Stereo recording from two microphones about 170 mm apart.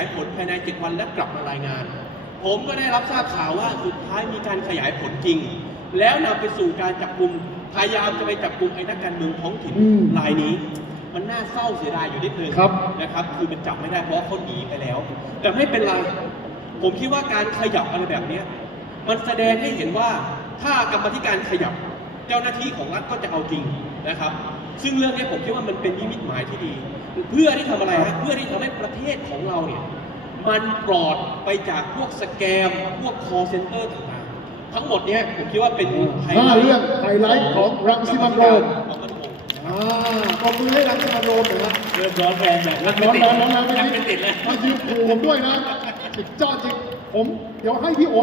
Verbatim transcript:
ผลภายในเจ็ดวันและกลับมารายงานผมก็ได้รับทราบข่าวว่าสุดท้ายมีการขยายผลจริงแล้วนำไปสู่การจับกุมพยายามจะไปจับกุมไอ้นักการเมืองท้องถิ่นรายนี้มันน่าเศร้าเสียดายอยู่นิดนึงนะครับคือมันจับไม่ได้เพราะเขาหนีไปแล้วแต่ไม่เป็นไรผมคิดว่าการขยับอะไรแบบนี้มันแสดงให้เห็นว่าถ้ากรรมธิการขยับเจ้าหน้าที่ของรัฐก็จะเอาจริงนะครับซึ่งเรื่องนี้ผมคิดว่ามันเป็นนิมิตหมายที่ดีเพื่อที่ทำอะไรฮะเพื่อที่ทำให้ประเทศของเราเนี่ยมันปลอดไปจากพวกสแกมพวก call center ต่างๆทั้งหมดเนี้ยผมคิดว่าเป็นห้าเรื่องไฮไลท์ของรังสิมันต์โรมอ่าขอบคุณให้รังสิมันต์โรมหน่อยนะเรื่องร้อนแรงแบบร้อนแรงร้อนแรงไม่ติดเลยมายืมขู่ผมด้วยนะสุดยอดจริงผมเดี๋ยวให้พี่โอ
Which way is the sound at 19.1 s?
50° left (ahead or behind).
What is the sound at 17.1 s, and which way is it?
A man's voice, 50° left (ahead or behind).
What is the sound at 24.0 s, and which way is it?
A man's voice, 50° left (ahead or behind).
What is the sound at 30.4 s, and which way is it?
A man's voice, 50° left (ahead or behind).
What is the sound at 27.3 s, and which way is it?
A man's voice, 50° left (ahead or behind).